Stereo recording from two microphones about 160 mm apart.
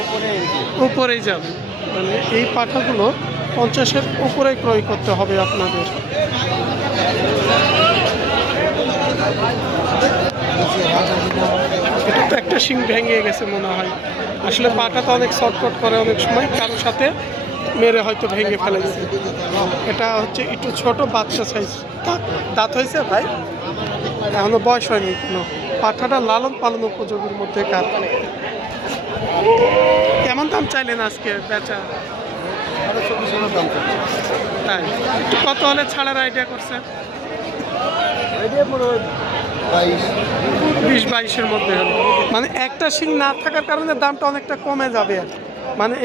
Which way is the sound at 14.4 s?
10° left (ahead or behind).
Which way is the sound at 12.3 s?
10° left (ahead or behind).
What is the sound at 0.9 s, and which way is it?
Speech, 10° left (ahead or behind).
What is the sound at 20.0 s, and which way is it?
Speech, 15° left (ahead or behind).